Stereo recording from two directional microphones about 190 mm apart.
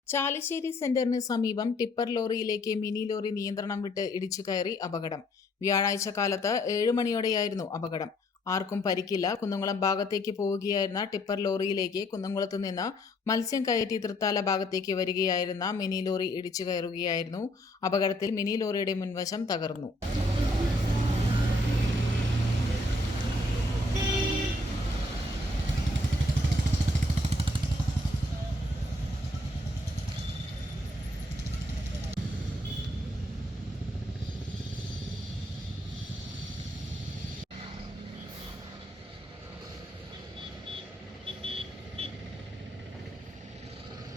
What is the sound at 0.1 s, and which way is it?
Speech, 10° left (ahead or behind).